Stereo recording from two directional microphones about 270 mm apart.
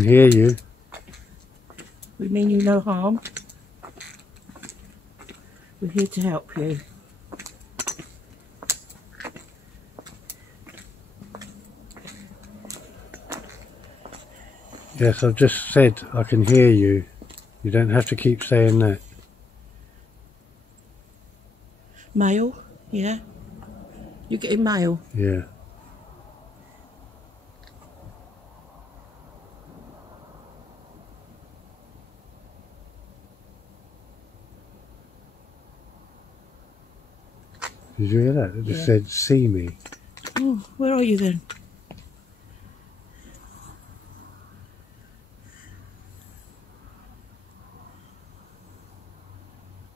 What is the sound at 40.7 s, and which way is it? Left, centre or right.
Speech, left.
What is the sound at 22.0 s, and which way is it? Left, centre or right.
Speech, right.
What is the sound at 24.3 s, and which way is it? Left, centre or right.
Speech, centre.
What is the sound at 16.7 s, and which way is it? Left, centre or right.
Speech, centre.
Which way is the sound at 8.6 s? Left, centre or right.
Centre.